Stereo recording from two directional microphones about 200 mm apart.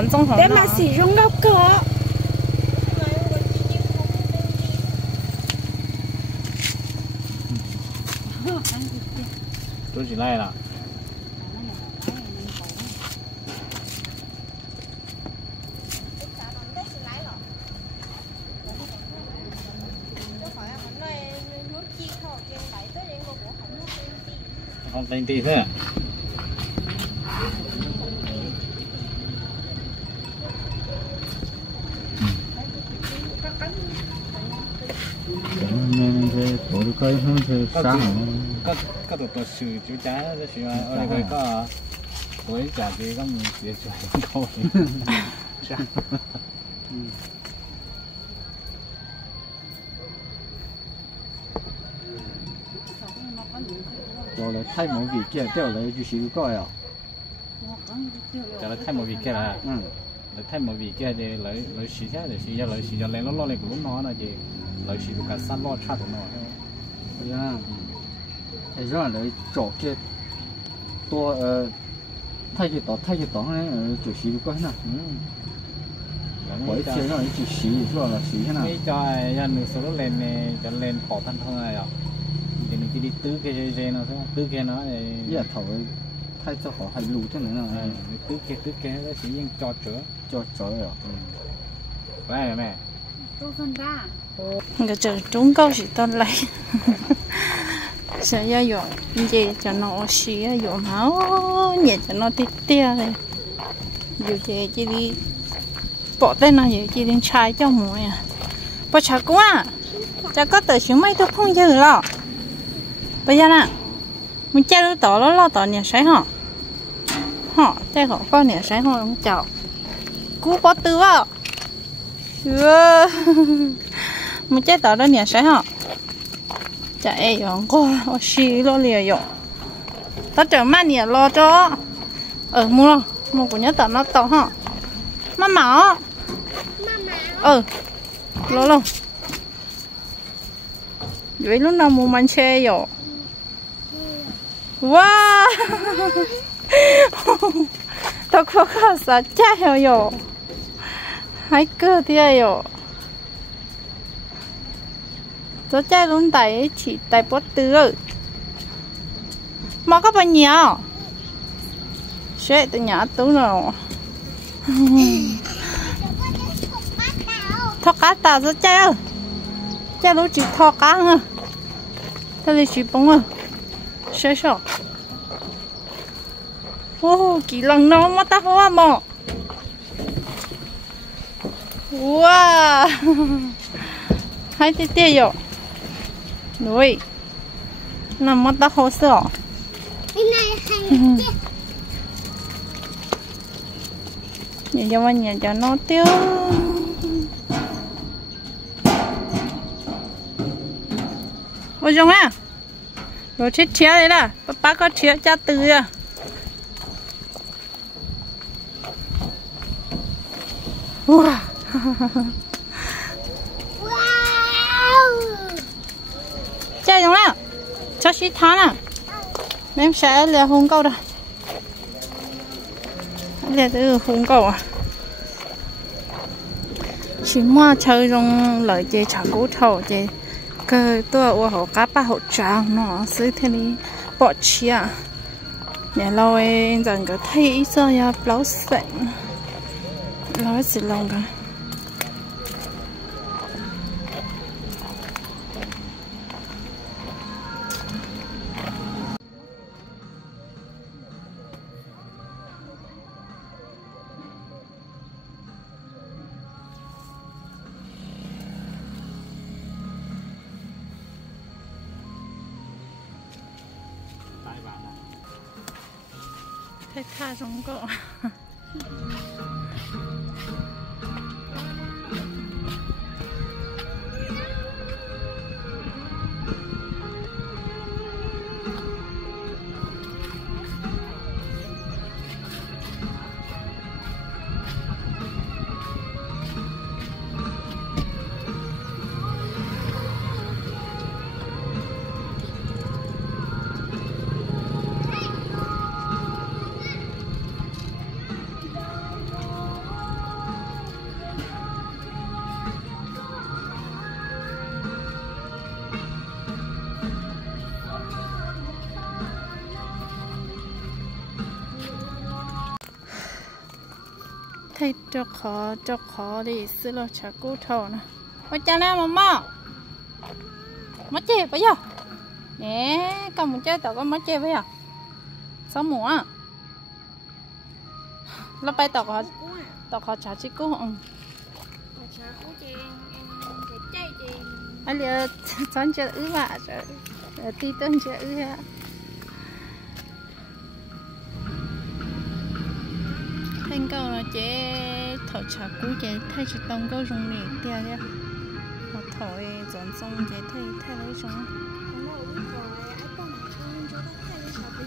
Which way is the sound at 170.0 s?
15° right (ahead or behind).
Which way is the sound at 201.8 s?
5° right (ahead or behind).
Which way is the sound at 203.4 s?
5° right (ahead or behind).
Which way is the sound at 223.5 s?
10° right (ahead or behind).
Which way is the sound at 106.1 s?
10° right (ahead or behind).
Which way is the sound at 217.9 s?
10° right (ahead or behind).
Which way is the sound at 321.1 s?
10° right (ahead or behind).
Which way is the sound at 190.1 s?
35° left (ahead or behind).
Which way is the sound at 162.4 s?
10° right (ahead or behind).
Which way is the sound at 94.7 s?
Centre (ahead or behind).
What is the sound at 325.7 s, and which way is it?
A woman's voice, 5° right (ahead or behind).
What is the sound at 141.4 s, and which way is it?
Speech, 10° right (ahead or behind).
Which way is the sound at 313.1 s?
15° right (ahead or behind).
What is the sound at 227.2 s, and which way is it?
Speech, 15° right (ahead or behind).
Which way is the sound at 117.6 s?
5° right (ahead or behind).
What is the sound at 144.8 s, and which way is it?
Speech, 5° right (ahead or behind).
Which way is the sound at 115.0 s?
10° right (ahead or behind).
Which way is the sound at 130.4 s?
5° right (ahead or behind).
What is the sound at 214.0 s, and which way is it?
Child singing, centre (ahead or behind).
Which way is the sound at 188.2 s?
10° right (ahead or behind).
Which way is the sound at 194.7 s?
10° right (ahead or behind).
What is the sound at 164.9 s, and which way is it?
Babbling, 20° right (ahead or behind).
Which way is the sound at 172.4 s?
10° right (ahead or behind).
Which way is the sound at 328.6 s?
5° right (ahead or behind).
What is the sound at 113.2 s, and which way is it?
Speech, 10° right (ahead or behind).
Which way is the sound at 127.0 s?
Centre (ahead or behind).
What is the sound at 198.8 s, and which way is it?
Music, 15° right (ahead or behind).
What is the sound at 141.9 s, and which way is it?
Speech, 10° right (ahead or behind).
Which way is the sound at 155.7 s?
10° right (ahead or behind).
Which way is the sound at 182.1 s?
Centre (ahead or behind).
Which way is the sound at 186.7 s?
5° right (ahead or behind).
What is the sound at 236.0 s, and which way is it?
Speech, 5° right (ahead or behind).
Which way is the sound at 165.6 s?
5° right (ahead or behind).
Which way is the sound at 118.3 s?
10° right (ahead or behind).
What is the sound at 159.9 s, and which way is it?
Speech, 5° right (ahead or behind).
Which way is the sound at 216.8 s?
10° right (ahead or behind).